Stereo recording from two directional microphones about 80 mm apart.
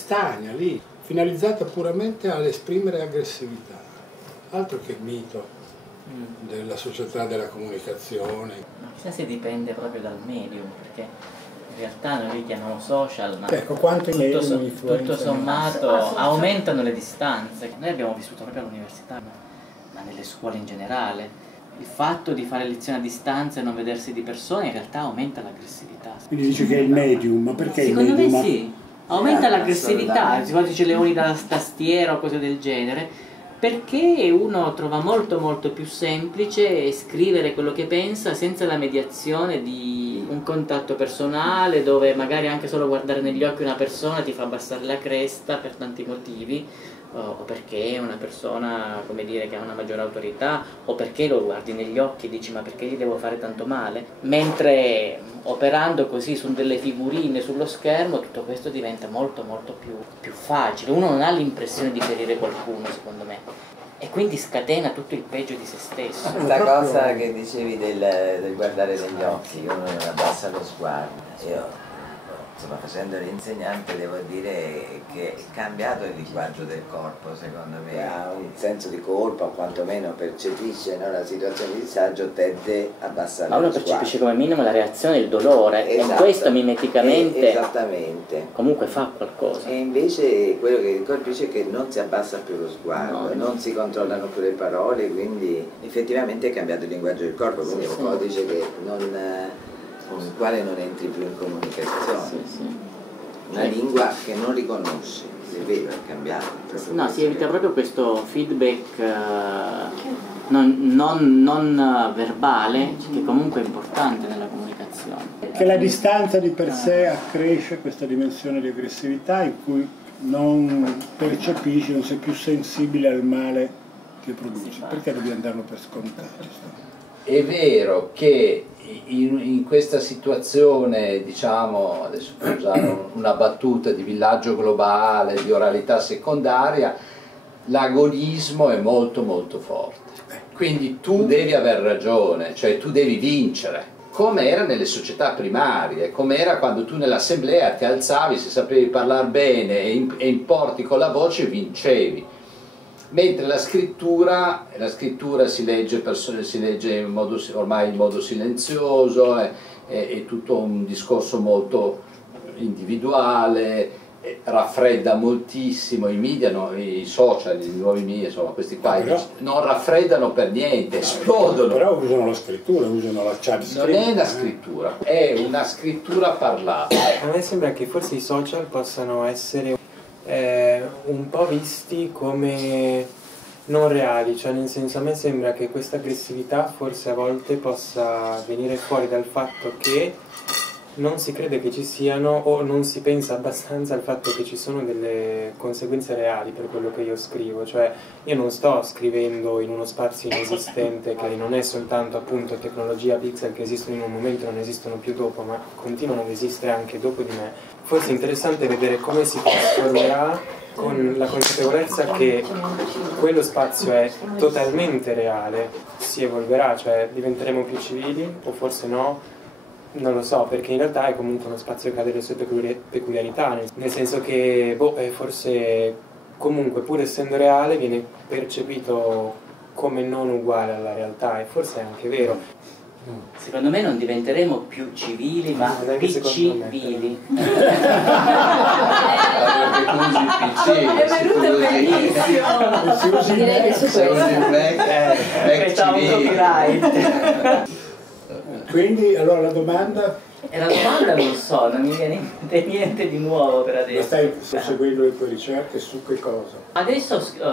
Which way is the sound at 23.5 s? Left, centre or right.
Centre.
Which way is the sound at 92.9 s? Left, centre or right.
Centre.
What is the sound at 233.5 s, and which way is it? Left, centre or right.
Speech, centre.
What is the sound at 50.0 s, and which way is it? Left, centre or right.
Speech, centre.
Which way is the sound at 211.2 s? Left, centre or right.
Left.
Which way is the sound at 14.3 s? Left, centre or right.
Centre.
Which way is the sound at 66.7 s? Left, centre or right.
Centre.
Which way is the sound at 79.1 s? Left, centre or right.
Centre.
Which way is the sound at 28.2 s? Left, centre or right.
Centre.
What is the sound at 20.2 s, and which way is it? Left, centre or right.
Speech, centre.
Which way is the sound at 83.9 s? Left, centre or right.
Centre.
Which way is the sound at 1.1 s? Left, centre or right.
Centre.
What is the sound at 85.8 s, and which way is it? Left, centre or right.
Speech, centre.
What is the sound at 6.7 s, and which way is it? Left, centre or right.
Speech, centre.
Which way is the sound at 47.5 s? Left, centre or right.
Centre.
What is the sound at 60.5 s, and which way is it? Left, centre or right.
Speech, centre.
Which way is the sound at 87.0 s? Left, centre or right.
Centre.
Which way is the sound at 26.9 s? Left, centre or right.
Centre.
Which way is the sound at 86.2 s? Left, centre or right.
Right.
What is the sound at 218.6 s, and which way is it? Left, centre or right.
Speech, left.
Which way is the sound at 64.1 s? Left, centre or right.
Centre.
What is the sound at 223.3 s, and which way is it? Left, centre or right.
Speech, centre.